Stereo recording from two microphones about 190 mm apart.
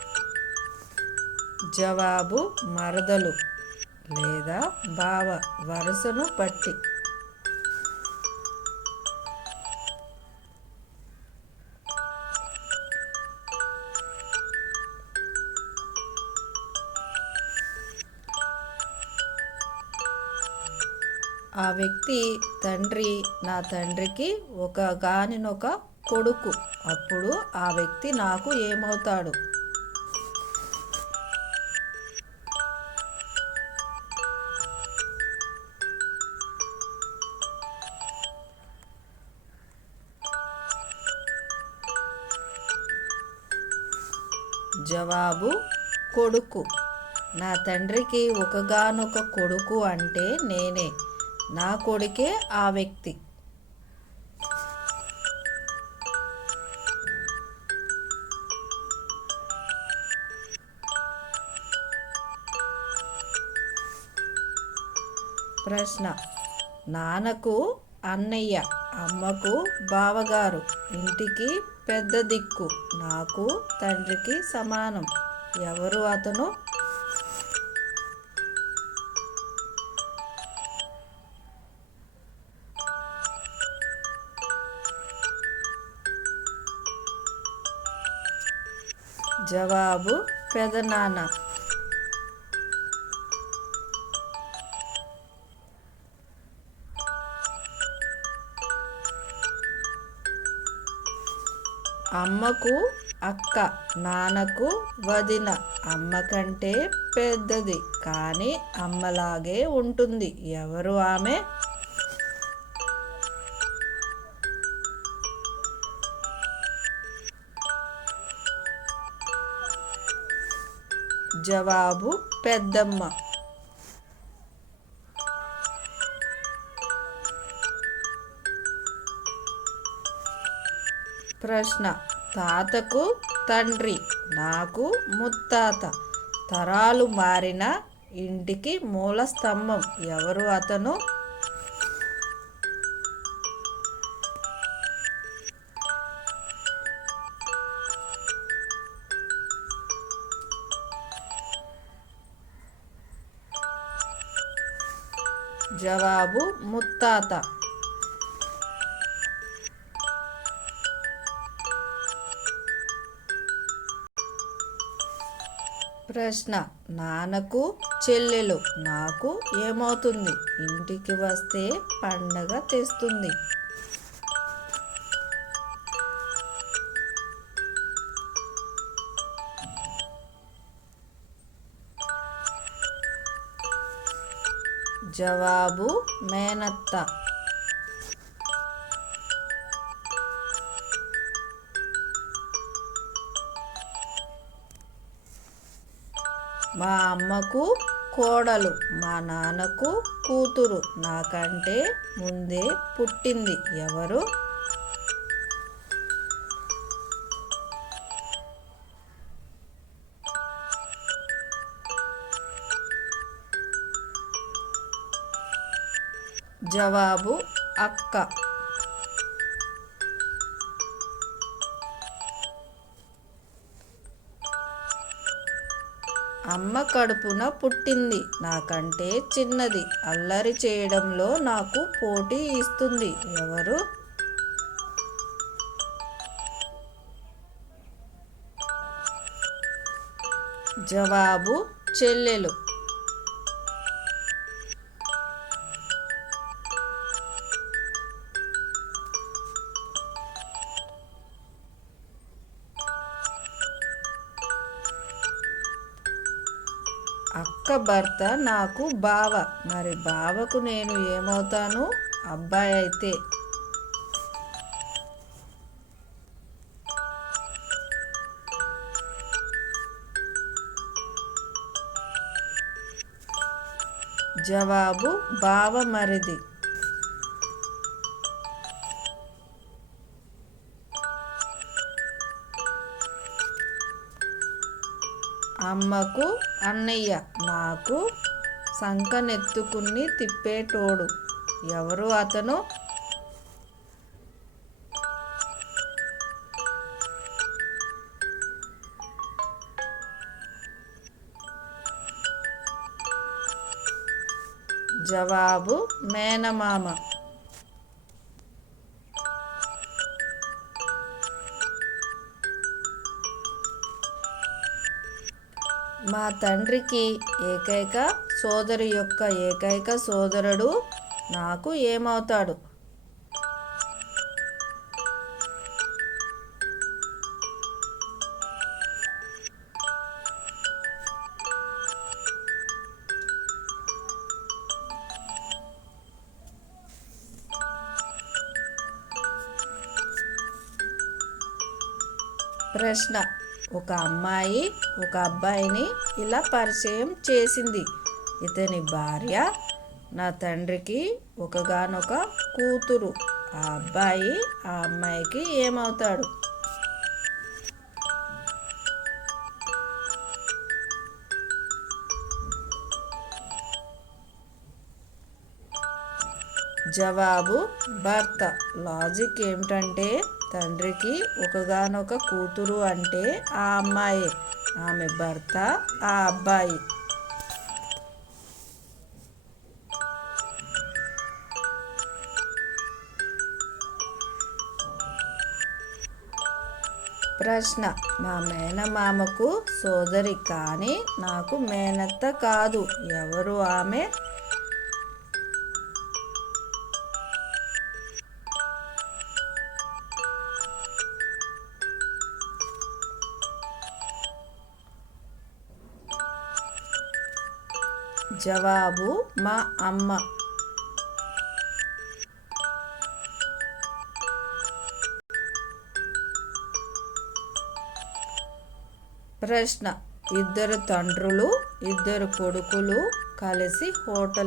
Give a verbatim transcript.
జవాబు మరదలు లేదా బావ, వరుసను బట్టి. ఆ వ్యక్తి తండ్రి నా తండ్రికి ఒక గానినొక కొడుకు. అప్పుడు ఆ వ్యక్తి నాకు ఏమవుతాడు? జవాబు కొడుకు. నా తండ్రికి ఒకగానొక కొడుకు అంటే నేనే, నా కొడుకే ఆ వ్యక్తి. ప్రశ్న: నాన్నకు అన్నయ్య, అమ్మకు బావగారు, ఇంటికి పెద్ద దిక్కు, నాకు తండ్రికి సమానం. ఎవరు అతను? జవాబు పెదనాన్న. అమ్మకు అక్క, నాన్నకు వదిన. అమ్మ కంటే పెద్దది కానీ అమ్మలాగే ఉంటుంది. ఎవరు ఆమె? జవాబు పెద్దమ్మ. ప్రశ్న: తాతకు తండ్రి, నాకు ముత్తాత, తరాలు మారిన ఇంటికి మూల స్తంభం. ఎవరు అతను? జవాబు ముత్తాత. ప్రశ్న: నాన్నకు చెల్లెలు, నాకు ఏమవుతుంది? ఇంటికి వస్తే పండగ తెస్తుంది. జవాబు మేనత్త. మా అమ్మకు కోడలు, మా నాన్నకు కూతురు, నాకంటే ముందే పుట్టింది. ఎవరు? జవాబు అక్క. అమ్మ కడుపున పుట్టింది, నాకంటే చిన్నది, అల్లరి చేయడంలో నాకు పోటీ ఇస్తుంది. ఎవరు? జవాబు చెల్లెలు. అక్క భర్త నాకు బావ, మరి బావకు నేను ఏమవుతాను? అబ్బాయి అయితే. జవాబు బావ మరిది. అమ్మకు అన్నయ్య, నాకు సంకనెత్తుకుని తిప్పేటోడు. ఎవరు అతను? జవాబు మేనమామ. మా తండ్రికి ఏకైక సోదరి యొక్క ఏకైక సోదరుడు నాకు ఏమవుతాడు? ప్రశ్న: ఒక అమ్మాయి ఒక అబ్బాయిని ఇలా పరిచయం చేసింది. ఇతని భార్య నా తండ్రికి ఒకగానొక కూతురు. ఆ అబ్బాయి ఆ అమ్మాయికి ఏమవుతాడు? జవాబు భర్త. లాజిక్ ఏమిటంటే తండ్రికి ఒకగానొక కూతురు అంటే ఆ అమ్మాయి, ఆమె భర్త ఆ అబ్బాయి. ప్రశ్న: మా మేనమామకు సోదరి కానీ నాకు మేనత్త కాదు. ఎవరు ఆమె? జవాబు మా అమ్మ. ప్రశ్న: ఇద్దరు తండ్రులు ఇద్దరు కొడుకులు కలిసి హోటల్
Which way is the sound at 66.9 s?
5° left (ahead or behind).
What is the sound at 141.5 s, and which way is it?
Chime, 55° right (ahead or behind).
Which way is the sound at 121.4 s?
5° left (ahead or behind).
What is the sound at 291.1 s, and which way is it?
Music, 55° right (ahead or behind).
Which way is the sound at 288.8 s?
5° left (ahead or behind).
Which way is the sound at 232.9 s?
55° right (ahead or behind).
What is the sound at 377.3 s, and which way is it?
Music, 60° right (ahead or behind).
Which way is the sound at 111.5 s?
55° right (ahead or behind).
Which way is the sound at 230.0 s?
15° left (ahead or behind).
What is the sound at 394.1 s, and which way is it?
Music, 55° right (ahead or behind).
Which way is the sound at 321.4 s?
5° left (ahead or behind).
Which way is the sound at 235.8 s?
55° right (ahead or behind).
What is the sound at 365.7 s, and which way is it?
Music, 55° right (ahead or behind).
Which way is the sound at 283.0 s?
55° right (ahead or behind).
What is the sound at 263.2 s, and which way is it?
Music, 55° right (ahead or behind).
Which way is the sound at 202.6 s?
55° right (ahead or behind).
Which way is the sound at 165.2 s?
55° right (ahead or behind).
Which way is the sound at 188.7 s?
55° right (ahead or behind).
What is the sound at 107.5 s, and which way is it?
Speech, centre (ahead or behind).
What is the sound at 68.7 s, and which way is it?
Speech, 55° right (ahead or behind).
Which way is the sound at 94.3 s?
55° right (ahead or behind).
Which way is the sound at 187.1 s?
55° right (ahead or behind).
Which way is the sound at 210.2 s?
55° right (ahead or behind).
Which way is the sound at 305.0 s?
5° left (ahead or behind).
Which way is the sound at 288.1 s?
55° right (ahead or behind).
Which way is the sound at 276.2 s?
50° right (ahead or behind).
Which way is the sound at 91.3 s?
55° right (ahead or behind).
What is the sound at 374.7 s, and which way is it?
Speech, 15° left (ahead or behind).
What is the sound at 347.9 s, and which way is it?
Music, 60° right (ahead or behind).